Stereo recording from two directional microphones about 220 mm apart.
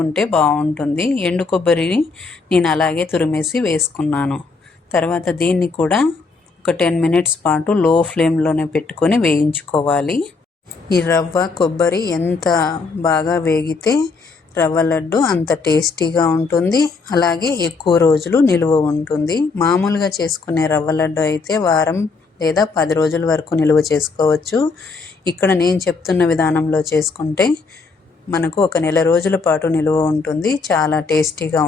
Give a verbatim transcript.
ఉంటే బాగుంటుంది. ఎండు కొబ్బరిని నేను అలాగే తురిమేసి వేసుకున్నాను. తర్వాత దీన్ని కూడా ఒక టెన్ మినిట్స్ పాటు లో ఫ్లేమ్లోనే పెట్టుకొని వేయించుకోవాలి. ఈ రవ్వ కొబ్బరి ఎంత బాగా వేగితే రవ్వ లడ్డు అంత టేస్టీగా ఉంటుంది, అలాగే ఎక్కువ రోజులు నిలువ ఉంటుంది. మామూలుగా చేసుకునే రవ్వ లడ్డు అయితే వారం లేదా పది రోజుల వరకు నిలువ చేసుకోవచ్చు. ఇక్కడ నేను చెప్తున్న విధానంలో చేసుకుంటే మనకు ఒక నెల రోజుల పాటు నిలువ ఉంటుంది. చాలా టేస్టీగా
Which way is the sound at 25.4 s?
15° left (ahead or behind).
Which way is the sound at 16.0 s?
15° left (ahead or behind).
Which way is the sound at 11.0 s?
15° left (ahead or behind).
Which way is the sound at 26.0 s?
Centre (ahead or behind).